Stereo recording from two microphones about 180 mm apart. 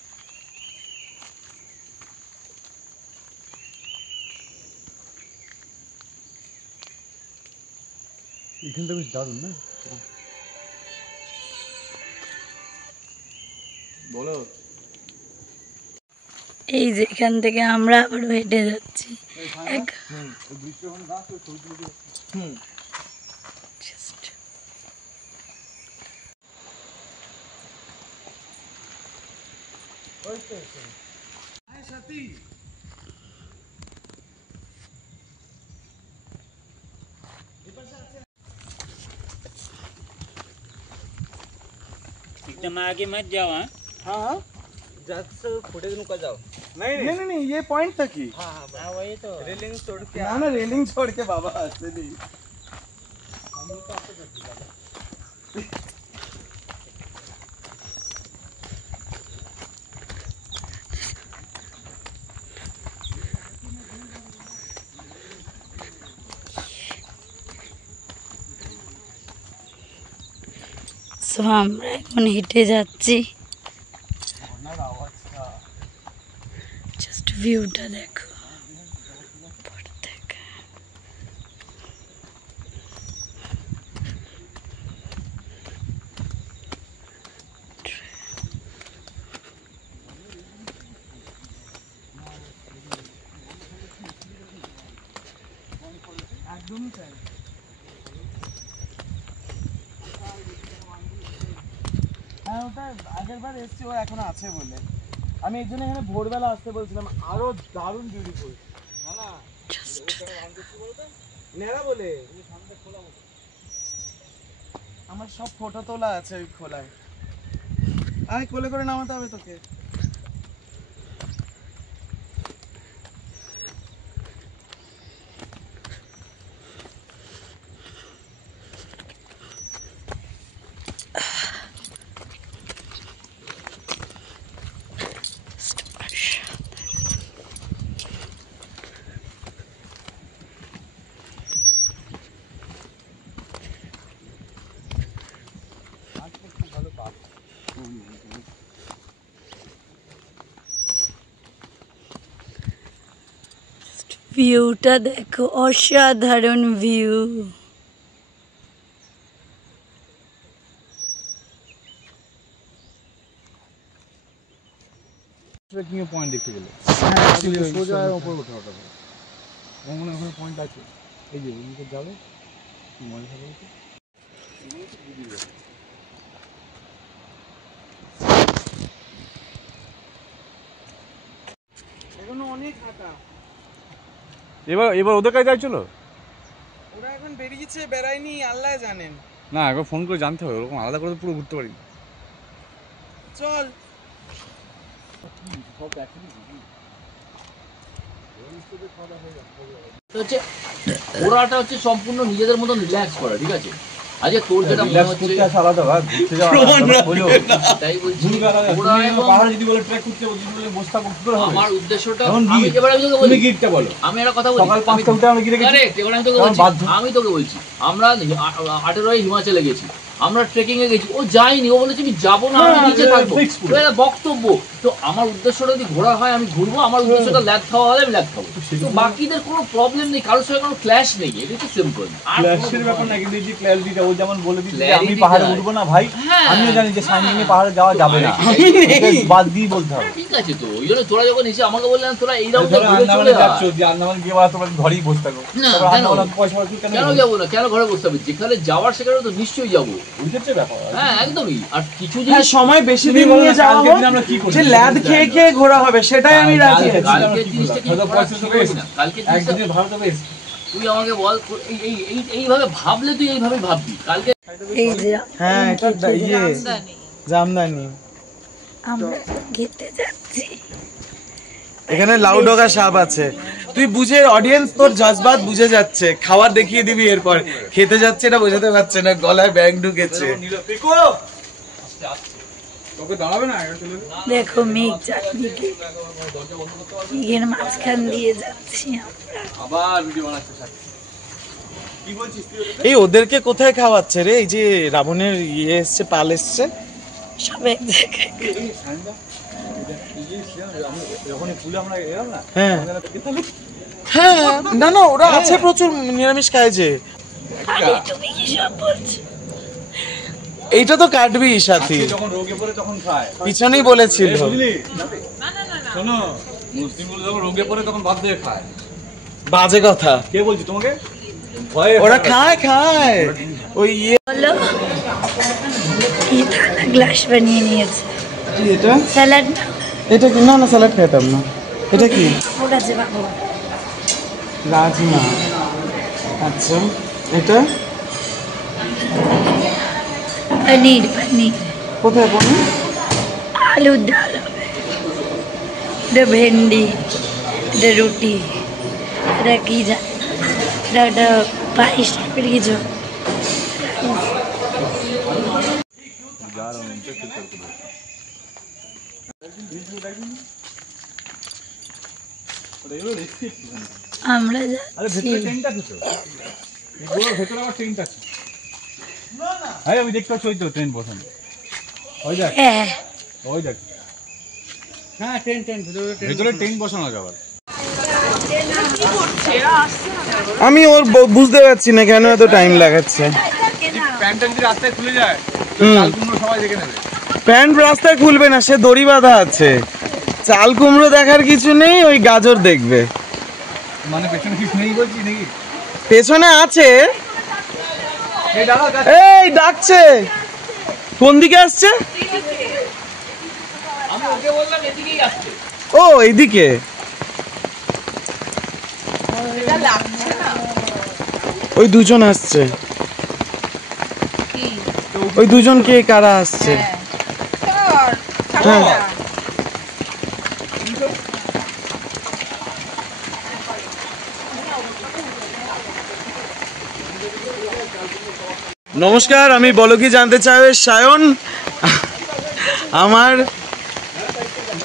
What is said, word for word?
এখানটা বেশ দারুণ না? বলো। এই যে এখান থেকে আমরা আবার হেঁটে যাচ্ছি। एकदम आगे मत जाओ। हाँ हाँ जास्त पुढे नको जाओ। नहीं नहीं नहीं, नहीं ये पॉइंट तक ही। हाँ हाँ वही तो रेलिंग छोड़ के। ना ना रेलिंग छोड़ के बाबा ऐसे नहीं। हम लोग तो आपको कर दिया। সো আমরা এখন হেঁটে যাচ্ছি। জাস্ট ভিউটা দেখো। একদমই তাই। হ্যাঁ ওটা আগের বার এসেছি, ও এখন আছে বলে আমি এই জন্য এখানে ভোরবেলা আসতে বলছিলাম। আরো দারুণ বিউটিফুল। না না নেড়া বলে আমার সব ফটো তোলা আছে ওই খোলায়। আরে কোলে করে নামাতে হবে তোকে। ভিউটা দেখো, অসাধারণ ভিউ। ট্রেকিং এর পয়েন্ট দেখতে গেলে হ্যাঁ সোজা উপরে ওঠা ওঠা মনে হয় ওখানে পয়েন্ট আছে। এই যে এদিকে যাবে মনে হবে তো এখনো অনেক হাঁটা। এবার এবার ওদের কাছে যাইছিল, ওরা এখন বেরিয়েছে, বেরায়নি, আল্লাহ জানেন। না একবার ফোন করে জানতে হবে, ওরকম আলাদা করে পুরো ঘুরতে পারি। চল ওরাটা হচ্ছে সম্পূর্ণ নিজেদের মতন রিল্যাক্স করা, ঠিক আছে? আজকে তোর যেটা মনে হচ্ছে আলাদা ভাই ঘুরতে যাওয়া হলো তাই বলছি। ওরা পাহাড় যদি বলে ট্রেক করতে বলে বস্তা করতে হবে। আমার উদ্দেশ্যটা আমি এবারে আমি তোকে বলি, তুমি গিটটা বলো। আমি একটা কথা বলি, সকাল পাঁচটা উঠে আমি গিরে গেছি। আরে এবারে আমি তোকে বলছি, আমি তোকে বলছি আমরা আঠেরোই হিমাচলে গেছি, আমরা ট্রেকিং এ গেছি, ও যায়নি, ও বলেছে আমি যাবো না, আমি নিচে থাকবো, এটা বক্তব্য। তো আমার উদ্দেশ্যটা যদি ঘোরা হয় আমি ঘুরবো, আমার উদ্দেশ্যটা ল্যাগ খাওয়া হলে আমি ল্যাগ খাবো। তো বাকিদের কোনো প্রবলেম নেই, কারোর সঙ্গে কোনো ক্ল্যাশ নেই, এটা তো সিম্পল। ক্ল্যাশের ব্যাপার না, কিন্তু এই যে ক্ল্যারিটিটা ও যেমন বলে দিচ্ছে আমি পাহাড়ে উঠবো না ভাই, আমিও জানি যে সাইনিংয়ে পাহাড়ে যাওয়া যাবে না, বাদ দিয়ে বলতে হবে। ঠিক আছে, তো ওই জন্য তোরা যখন এসে আমাকে বললেন তোরা এই রাউন্ডে ঘুরে চলে যাচ্ছ, যে আন্দামান গিয়ে বা তোমরা ঘরেই বসে থাকো, কেন যাবো না, কেন ঘরে বসতে হবে? যেখানে যাওয়ার সেখানে তো নিশ্চয়ই যাবো, বুঝতে ব্যাপার। হ্যাঁ একদমই। আর কিছু যদি সময় বেশি দিন নিয়ে যাওয়া হবে, যে ল্যাদ খেয়ে খেয়ে ঘোরা হবে, সেটাই আমি রাজি আছি। কালকে জিনিসটা কি কালকে একদিনে ভারত বেশ, তুই আমাকে বল এই এই এইভাবে ভাবলে তুই এইভাবে ভাববি কালকে। এই যে হ্যাঁ এটা ইয়ে জামদানি, আমরা খেতে যাচ্ছি, এখানে লাউডগা সাপ আছে। তুই বুঝে, অডিয়েন্স তোর জজবাত বুঝে যাচ্ছে, খাবার দেখিয়ে দিবি এরপর, খেতে যাচ্ছে এটা বোঝাতে পারছে না, গলায় ব্যাং ঢুকেছে। দেখো মেঘ চারদিকে, মেঘের মাঝখান দিয়ে যাচ্ছি আমরা। এই ওদেরকে কোথায় খাওয়াচ্ছে রে? এই যে রাবণের ইয়ে এসছে, পাল এসছে, সব এক জায়গায়। হ্যাঁ না না ওরা আছে প্রচুর নিরামিষ খায় যে। এইটা তো কাটবি সাথী, পিছনেই বলেছিল। শোনো, মুসলিমগুলো যখন রোগে পড়ে তখন বাদ দিয়ে খায়। বাজে কথা কে বলছি তোমাকে? ওরা খায় খায় ওই ইয়ে। গ্লাস বানিয়ে নিয়েছে। এটা স্যালাড না, এটা কি? না না স্যালাড খেতাম না। এটা কি? রাজমা। আচ্ছা এটা পনির। পনির কোথায়? পনির আলুর ডাল হবে, এটা ভেন্ডি, এটা রুটি, এটা কি জানি এটা একটা পায়েস টাইপের কিছু। আমরা আমি দেখতে পাচ্ছি, ওই তো ট্রেন বসানো, ওই দেখ ওই দেখ। হ্যাঁ ট্রেন ট্রেন ভেতরে ট্রেন বসানো যাবে। আমি ওর বুঝতে পারছি না কেন এত টাইম লাগাচ্ছে। রাস্তায় খুলে যায়, সবাই দেখে নেবে। প্যান্ট রাস্তায় খুলবে না, সে দড়ি বাঁধা আছে। চাল কুমড়ো দেখার কিছু নেই, ওই গাজর দেখবে। মানে পেছনে কিছু নেই বলছি নাকি? পেছনে আছে। এই ডাকছে, কোন দিকে আসছে? ও এইদিকে। ওই দুজন আসছে, ওই দুজন কে কারা আসছে? হ্যাঁ নমস্কার, আমি বলো কি জানতে চাই সায়ন। আমার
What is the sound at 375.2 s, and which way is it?
Speech, 15° left (ahead or behind).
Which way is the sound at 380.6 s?
15° left (ahead or behind).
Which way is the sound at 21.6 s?
15° right (ahead or behind).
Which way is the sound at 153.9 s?
10° right (ahead or behind).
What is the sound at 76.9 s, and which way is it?
Whispering, 10° left (ahead or behind).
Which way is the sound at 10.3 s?
30° right (ahead or behind).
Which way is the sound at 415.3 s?
10° left (ahead or behind).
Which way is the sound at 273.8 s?
5° right (ahead or behind).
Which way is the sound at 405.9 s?
20° left (ahead or behind).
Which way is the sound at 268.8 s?
15° left (ahead or behind).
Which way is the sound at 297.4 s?
Centre (ahead or behind).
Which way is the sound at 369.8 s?
55° left (ahead or behind).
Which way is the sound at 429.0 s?
5° right (ahead or behind).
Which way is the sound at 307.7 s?
Centre (ahead or behind).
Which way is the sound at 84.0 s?
Centre (ahead or behind).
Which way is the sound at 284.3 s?
10° right (ahead or behind).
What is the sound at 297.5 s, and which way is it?
Speech, centre (ahead or behind).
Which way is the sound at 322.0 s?
25° left (ahead or behind).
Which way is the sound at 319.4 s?
30° left (ahead or behind).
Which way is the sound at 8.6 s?
25° right (ahead or behind).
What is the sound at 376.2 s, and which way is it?
Speech, 60° left (ahead or behind).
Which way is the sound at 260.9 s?
5° right (ahead or behind).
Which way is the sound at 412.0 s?
Centre (ahead or behind).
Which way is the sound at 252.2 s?
35° left (ahead or behind).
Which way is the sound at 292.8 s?
25° left (ahead or behind).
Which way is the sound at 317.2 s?
30° right (ahead or behind).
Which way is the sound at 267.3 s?
10° left (ahead or behind).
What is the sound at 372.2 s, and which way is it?
Speech, 15° left (ahead or behind).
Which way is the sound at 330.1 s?
25° right (ahead or behind).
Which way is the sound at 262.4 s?
Centre (ahead or behind).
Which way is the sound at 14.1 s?
50° right (ahead or behind).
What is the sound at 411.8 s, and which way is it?
Speech, centre (ahead or behind).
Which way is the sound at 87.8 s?
10° left (ahead or behind).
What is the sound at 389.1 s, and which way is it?
Speech, 5° left (ahead or behind).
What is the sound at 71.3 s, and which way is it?
Speech, 5° left (ahead or behind).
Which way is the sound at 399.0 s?
10° right (ahead or behind).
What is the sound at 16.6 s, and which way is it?
Speech, centre (ahead or behind).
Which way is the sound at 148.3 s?
10° right (ahead or behind).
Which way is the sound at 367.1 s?
10° left (ahead or behind).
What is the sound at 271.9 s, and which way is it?
A man's voice, 20° right (ahead or behind).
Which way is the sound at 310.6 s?
25° left (ahead or behind).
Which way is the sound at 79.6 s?
5° left (ahead or behind).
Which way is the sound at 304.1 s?
25° left (ahead or behind).